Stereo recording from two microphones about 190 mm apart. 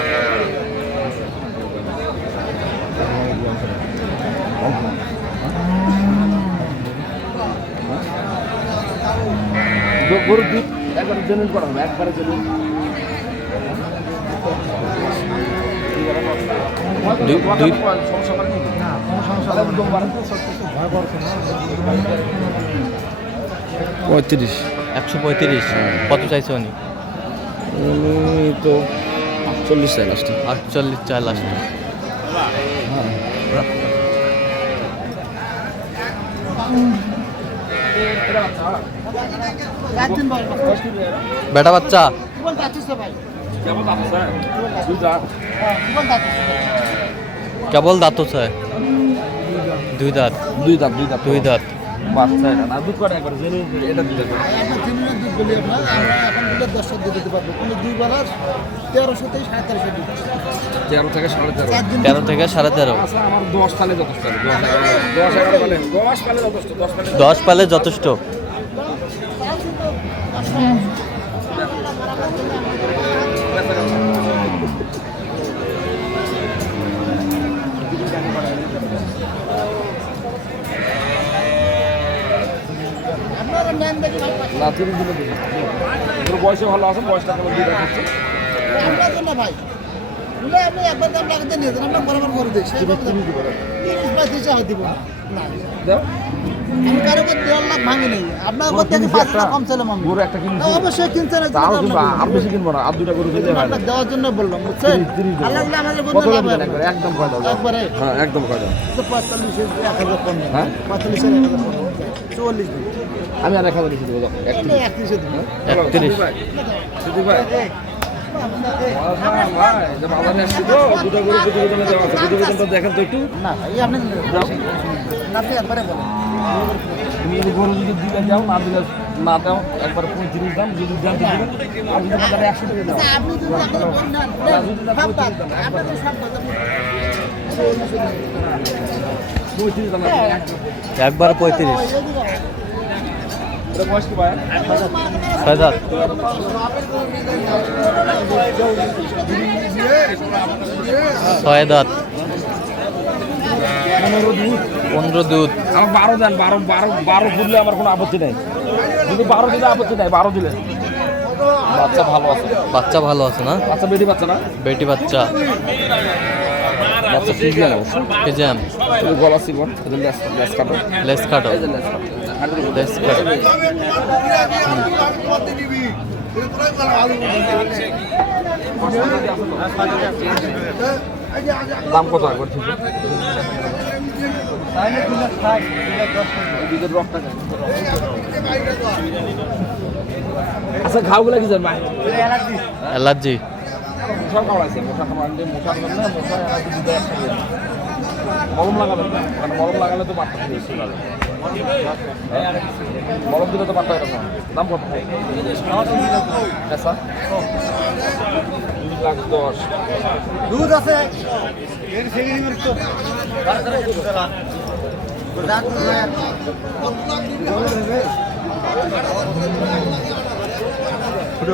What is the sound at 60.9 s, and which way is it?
Speech, 65° left (ahead or behind).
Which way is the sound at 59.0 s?
65° left (ahead or behind).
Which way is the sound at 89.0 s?
40° right (ahead or behind).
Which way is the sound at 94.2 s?
40° right (ahead or behind).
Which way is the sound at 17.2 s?
5° right (ahead or behind).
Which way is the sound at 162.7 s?
5° right (ahead or behind).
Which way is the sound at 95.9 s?
50° right (ahead or behind).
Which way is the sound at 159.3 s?
35° left (ahead or behind).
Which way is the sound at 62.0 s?
Centre (ahead or behind).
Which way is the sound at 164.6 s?
Centre (ahead or behind).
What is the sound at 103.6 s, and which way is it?
Speech, 5° left (ahead or behind).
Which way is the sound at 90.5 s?
45° right (ahead or behind).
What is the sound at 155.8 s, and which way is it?
A man's voice, 55° left (ahead or behind).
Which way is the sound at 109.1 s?
10° left (ahead or behind).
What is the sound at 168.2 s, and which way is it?
A man's voice, centre (ahead or behind).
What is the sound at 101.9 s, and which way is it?
Speech, 10° right (ahead or behind).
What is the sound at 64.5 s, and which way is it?
Speech, 60° left (ahead or behind).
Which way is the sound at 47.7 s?
Centre (ahead or behind).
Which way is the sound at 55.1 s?
65° left (ahead or behind).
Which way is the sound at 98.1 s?
15° left (ahead or behind).